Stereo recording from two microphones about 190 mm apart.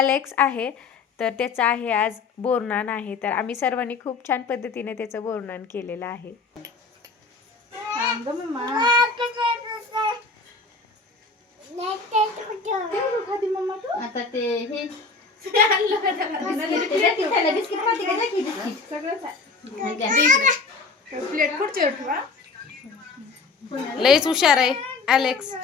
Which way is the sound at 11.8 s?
35° right (ahead or behind).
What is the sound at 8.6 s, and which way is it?
Child singing, 25° right (ahead or behind).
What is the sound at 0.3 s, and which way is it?
A woman's voice, 10° left (ahead or behind).